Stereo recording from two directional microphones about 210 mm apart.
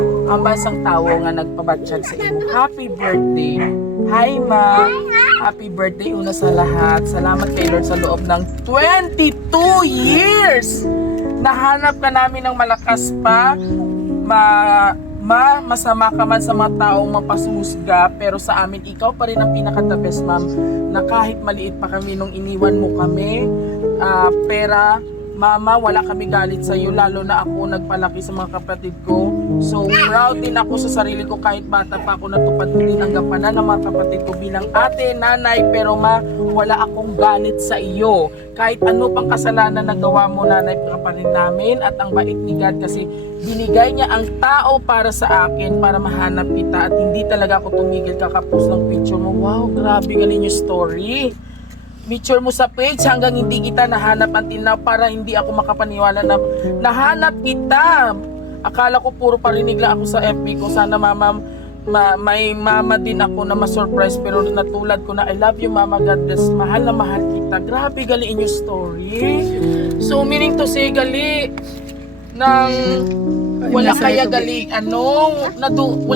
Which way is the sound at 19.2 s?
15° left (ahead or behind).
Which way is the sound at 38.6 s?
10° left (ahead or behind).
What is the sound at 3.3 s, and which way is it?
Speech, 15° left (ahead or behind).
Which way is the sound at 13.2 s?
15° left (ahead or behind).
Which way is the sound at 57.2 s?
15° left (ahead or behind).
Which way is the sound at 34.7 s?
15° left (ahead or behind).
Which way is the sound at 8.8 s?
15° left (ahead or behind).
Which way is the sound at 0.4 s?
15° left (ahead or behind).